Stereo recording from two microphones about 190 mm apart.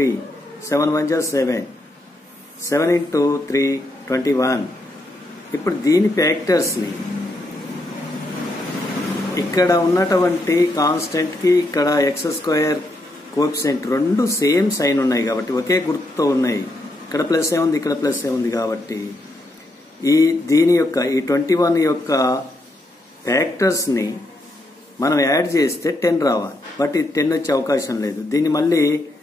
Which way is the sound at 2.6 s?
15° left (ahead or behind).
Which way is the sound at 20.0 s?
15° left (ahead or behind).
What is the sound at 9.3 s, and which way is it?
Speech, 15° left (ahead or behind).